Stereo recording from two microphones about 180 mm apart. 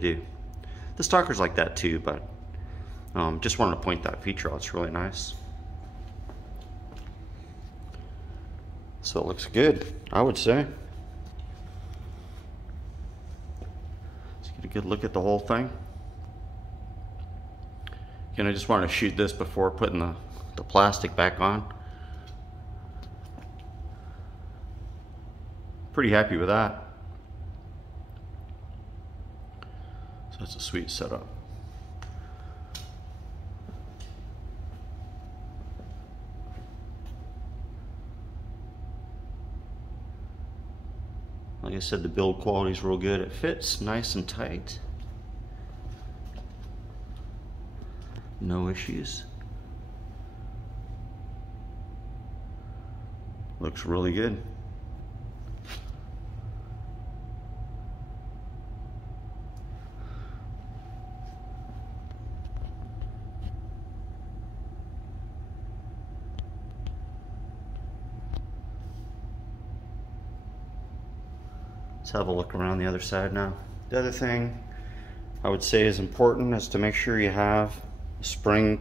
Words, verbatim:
do. The Stalker's like that too, but um, just wanted to point that feature out. It's really nice. So it looks good, I would say. Let's get a good look at the whole thing. Again, I just wanted to shoot this before putting the, the plastic back on. Pretty happy with that. So that's a sweet setup. Like I said, the build quality is real good. It fits nice and tight. No issues. Looks really good. Let's have a look around the other side now. The other thing I would say is important is to make sure you have a spring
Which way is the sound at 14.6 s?
5° right (ahead or behind).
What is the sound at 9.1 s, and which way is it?
Speech, 10° left (ahead or behind).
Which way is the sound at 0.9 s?
10° left (ahead or behind).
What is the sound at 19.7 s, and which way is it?
Speech, centre (ahead or behind).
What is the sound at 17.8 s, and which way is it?
Speech, centre (ahead or behind).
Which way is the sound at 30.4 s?
Centre (ahead or behind).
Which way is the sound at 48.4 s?
10° left (ahead or behind).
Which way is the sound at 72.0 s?
15° left (ahead or behind).